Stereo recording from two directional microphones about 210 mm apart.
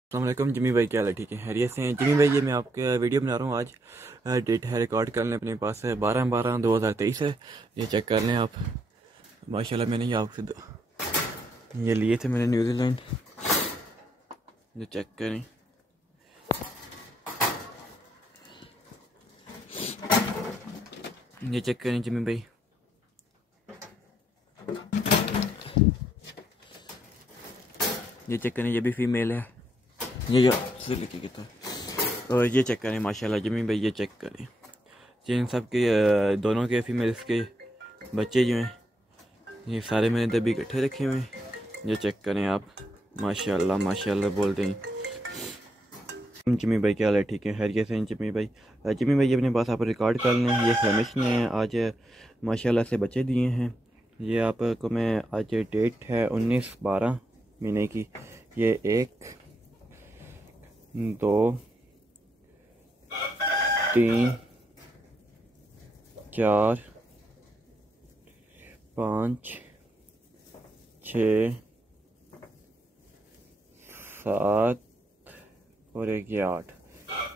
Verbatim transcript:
अस्सलाम वालेकुम जिमी भाई, क्या हाल है? ठीक है, हैरियत से हैं जिमी भाई। ये मैं आपके वीडियो बना रहा हूँ। आज डेट है, रिकॉर्ड कर लें, अपने पास है बारह बारह दो हज़ार तेईस है। ये चेक कर लें आप। माशाल्लाह मैंने ये आपसे ये लिए थे मैंने न्यूजीलैंड, ये चेक करें। ये चेक करें जिमी भाई, ये चेक करें, ये भी फीमेल है। ये से लेके गया था। और ये चेक करें माशाल्लाह जिमी भाई, ये चेक करें। इन सब के दोनों के फीमेल्स के बच्चे जो हैं ये सारे मैंने दबी इकट्ठे रखे हुए हैं। ये चेक करें आप, माशाल्लाह माशाल्लाह बोलते हैं। जिमी भाई क्या हाल है? ठीक है, हैरियत से हैं जिमी भाई। जिमी भाई अपने पास आप रिकॉर्ड कर लें। ये फेमिश ने आज माशाल्लाह से बच्चे दिए हैं। ये आपको मैं आज डेट है उन्नीस बारह महीने की। ये एक दो तीन चार पाँच छः सात और एक ये आठ।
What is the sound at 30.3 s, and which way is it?
Speech, 25° left (ahead or behind).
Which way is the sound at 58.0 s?
10° right (ahead or behind).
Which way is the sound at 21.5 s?
Centre (ahead or behind).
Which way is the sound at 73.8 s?
10° right (ahead or behind).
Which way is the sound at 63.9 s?
10° right (ahead or behind).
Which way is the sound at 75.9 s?
10° right (ahead or behind).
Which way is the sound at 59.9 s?
10° right (ahead or behind).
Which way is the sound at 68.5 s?
10° right (ahead or behind).